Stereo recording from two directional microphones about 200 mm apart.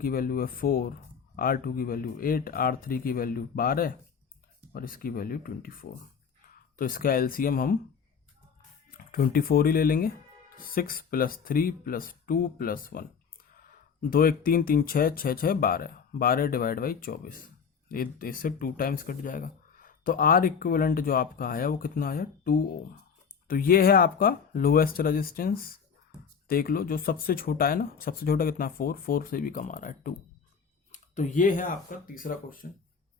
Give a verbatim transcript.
की वैल्यू है four, are to की वैल्यू एट, आर थ्री की वैल्यू बारह और इसकी वैल्यू ट्वेंटी फोर। तो इसका एलसीएम हम ट्वेंटी फोर ही ले लेंगे। Six plus three plus two plus one, दो एक तीन, तीन छः, छः छः बारह, बारह डिवाइड बाई चौबीस, ये इससे टू टाइम्स कट जाएगा। तो आर इक्विवेलेंट जो आपका आया वो कितना आया, टू ओम। तो ये है आपका लोएस्ट रेजिस्टेंस। देख लो जो सबसे छोटा है ना, सबसे छोटा कितना, फोर, फोर से भी कम आ रहा है टू। तो ये है आपका तीसरा क्वेश्चन।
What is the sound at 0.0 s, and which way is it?
Speech, 45° left (ahead or behind).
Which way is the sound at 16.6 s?
45° left (ahead or behind).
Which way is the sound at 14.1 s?
45° left (ahead or behind).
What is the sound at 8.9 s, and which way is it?
Speech, 45° left (ahead or behind).